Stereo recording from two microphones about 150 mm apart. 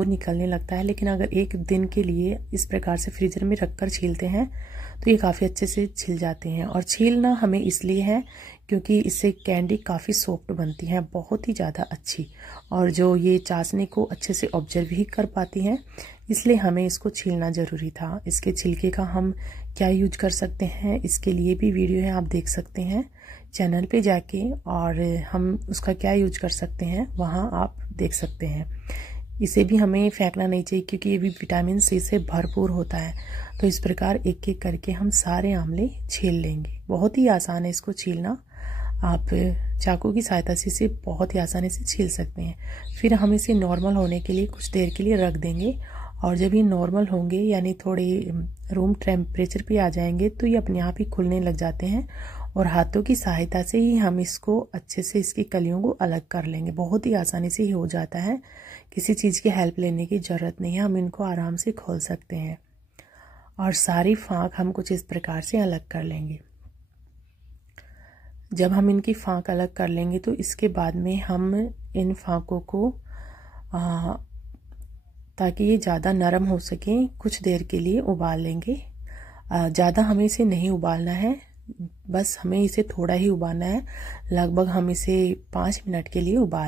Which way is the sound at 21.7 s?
20° right (ahead or behind).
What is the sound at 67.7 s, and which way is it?
A woman's voice, 25° right (ahead or behind).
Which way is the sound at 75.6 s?
20° right (ahead or behind).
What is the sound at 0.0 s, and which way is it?
Speech, 20° right (ahead or behind).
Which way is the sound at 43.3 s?
20° right (ahead or behind).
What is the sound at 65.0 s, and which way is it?
Speech, 20° right (ahead or behind).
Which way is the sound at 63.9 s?
25° right (ahead or behind).